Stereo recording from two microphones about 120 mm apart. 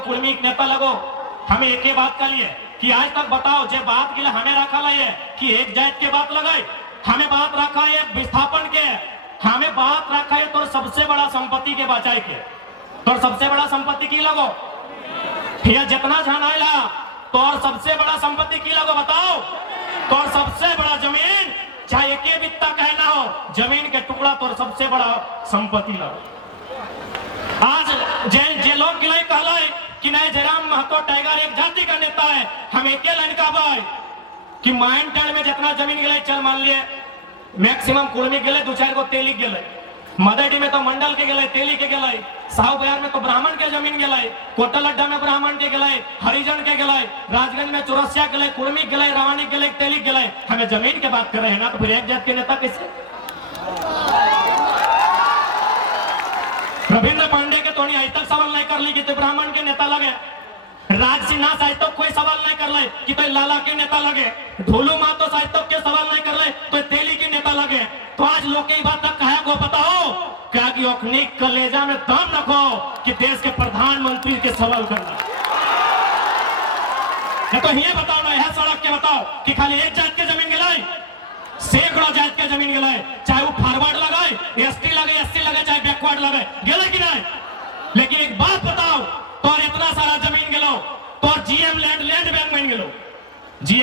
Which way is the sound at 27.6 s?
40° right (ahead or behind).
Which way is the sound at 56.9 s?
40° right (ahead or behind).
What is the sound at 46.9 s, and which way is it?
A man's voice, 40° right (ahead or behind).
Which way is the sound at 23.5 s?
40° right (ahead or behind).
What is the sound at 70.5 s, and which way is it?
A man's voice, 40° right (ahead or behind).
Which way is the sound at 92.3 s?
40° right (ahead or behind).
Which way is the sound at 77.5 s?
40° right (ahead or behind).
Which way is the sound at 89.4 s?
40° right (ahead or behind).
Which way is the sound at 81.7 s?
40° right (ahead or behind).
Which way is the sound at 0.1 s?
40° right (ahead or behind).